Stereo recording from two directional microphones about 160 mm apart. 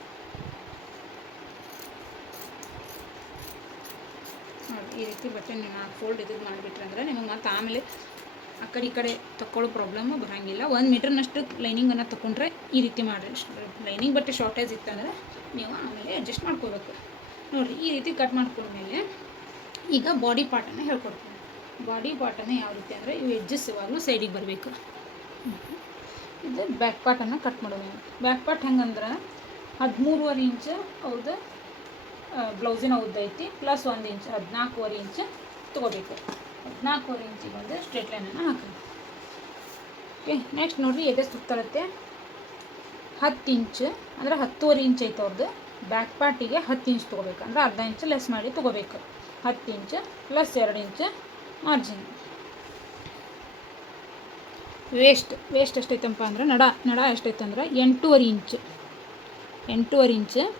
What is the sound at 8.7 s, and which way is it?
Speech, 80° left.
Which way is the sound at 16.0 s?
65° left (ahead or behind).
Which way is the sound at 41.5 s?
15° left (ahead or behind).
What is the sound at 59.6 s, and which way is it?
Speech, 35° left (ahead or behind).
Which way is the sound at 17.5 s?
65° left (ahead or behind).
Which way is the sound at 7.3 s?
60° left (ahead or behind).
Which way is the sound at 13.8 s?
60° left (ahead or behind).